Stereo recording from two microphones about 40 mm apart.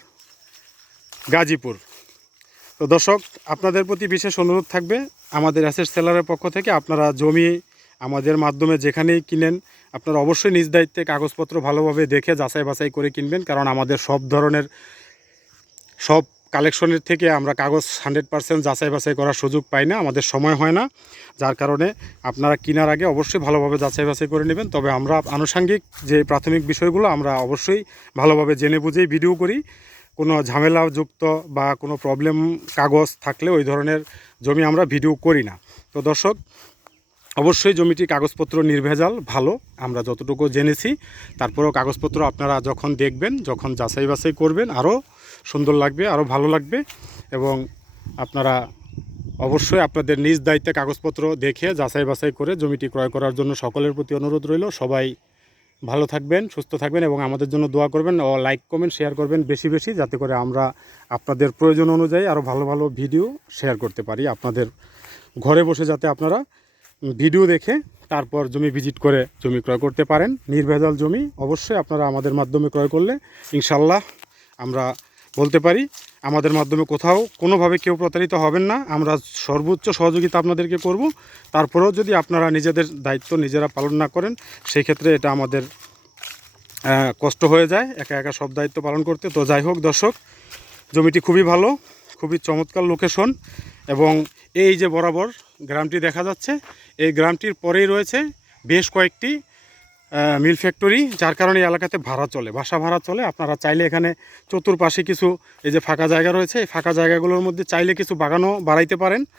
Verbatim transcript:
গাজীপুর। তো দর্শক, আপনাদের প্রতি বিশেষ অনুরোধ থাকবে, আমাদের অ্যাসেট সেলারের পক্ষ থেকে আপনারা জমি আমাদের মাধ্যমে যেখানেই কিনেন আপনারা অবশ্যই নিজ দায়িত্বে কাগজপত্র ভালোভাবে দেখে যাচাই বাছাই করে কিনবেন, কারণ আমাদের সব ধরনের সব কালেকশনের থেকে আমরা কাগজ হান্ড্রেড পার্সেন্ট যাচাই বাছাই করার সুযোগ পাই না, আমাদের সময় হয় না, যার কারণে আপনারা কেনার আগে অবশ্যই ভালোভাবে যাচাই বাছাই করে নেবেন। তবে আমরা আনুষঙ্গিক যে প্রাথমিক বিষয়গুলো আমরা অবশ্যই ভালোভাবে জেনে বুঝেই ভিডিও করি। কোনো ঝামেলাযুক্ত বা কোনো প্রবলেম কাগজ থাকলে ওই ধরনের জমি আমরা ভিডিও করি না। তো দর্শক, অবশ্যই জমিটি কাগজপত্র নির্ভেজাল ভালো, আমরা যতটুকু জেনেছি। তারপরেও কাগজপত্র আপনারা যখন দেখবেন, যখন যাচাই বাছাই করবেন, আরও সুন্দর লাগবে, আরও ভালো লাগবে। এবং আপনারা অবশ্যই আপনাদের নিজ দায়িত্বে কাগজপত্র দেখে যাচাই বাছাই করে জমিটি ক্রয় করার জন্য সকলের প্রতি অনুরোধ রইল। সবাই ভালো থাকবেন, সুস্থ থাকবেন এবং আমাদের জন্য দোয়া করবেন ও লাইক কমেন্ট শেয়ার করবেন বেশি বেশি, যাতে করে আমরা আপনাদের প্রয়োজন অনুযায়ী আরও ভালো ভালো ভিডিও শেয়ার করতে পারি। আপনাদের ঘরে বসে যাতে আপনারা ভিডিও দেখে তারপর জমি ভিজিট করে জমি ক্রয় করতে পারেন। নির্ভেজাল জমি অবশ্যই আপনারা আমাদের মাধ্যমে ক্রয় করলে ইনশাল্লাহ আমরা বলতে পারি আমাদের মাধ্যমে কোথাও কোনোভাবে কেউ প্রতারিত হবেন না। আমরা সর্বোচ্চ সহযোগিতা আপনাদেরকে করব। তারপরেও যদি আপনারা নিজেদের দায়িত্ব নিজেরা পালন না করেন, সেই ক্ষেত্রে এটা আমাদের কষ্ট হয়ে যায় একা একা সব দায়িত্ব পালন করতে। তো যাই হোক দর্শক, জমিটি খুবই ভালো, খুবই চমৎকার লোকেশন এবং এই যে বরাবর গ্রামটি দেখা যাচ্ছে, এই গ্রামটির পরেই রয়েছে বেশ কয়েকটি মিল ফ্যাক্টরি, যার কারণে এই এলাকাতে ভাড়া চলে, বাসা ভাড়া চলে। আপনারা চাইলে এখানে চতুর্পাশে কিছু এই যে ফাঁকা জায়গা রয়েছে, এই ফাঁকা জায়গাগুলোর মধ্যে চাইলে কিছু বাগানও বাড়াইতে পারেন।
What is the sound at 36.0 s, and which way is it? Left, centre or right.
Speech, left.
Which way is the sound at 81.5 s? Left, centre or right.
Left.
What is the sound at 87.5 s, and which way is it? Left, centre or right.
Speech, left.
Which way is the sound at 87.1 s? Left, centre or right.
Left.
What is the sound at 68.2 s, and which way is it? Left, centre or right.
Speech, right.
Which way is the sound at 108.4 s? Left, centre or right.
Centre.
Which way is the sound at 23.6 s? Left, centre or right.
Centre.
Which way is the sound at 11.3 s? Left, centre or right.
Left.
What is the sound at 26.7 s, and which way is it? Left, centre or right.
Speech, left.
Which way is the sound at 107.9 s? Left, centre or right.
Left.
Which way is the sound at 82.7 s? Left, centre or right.
Left.